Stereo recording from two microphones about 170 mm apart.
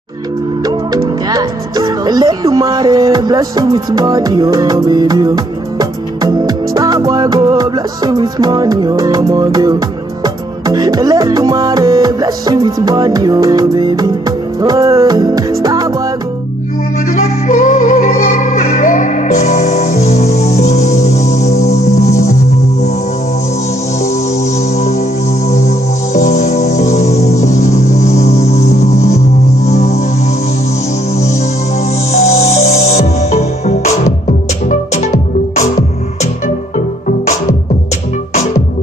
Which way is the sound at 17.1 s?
50° left (ahead or behind).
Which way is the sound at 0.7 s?
25° right (ahead or behind).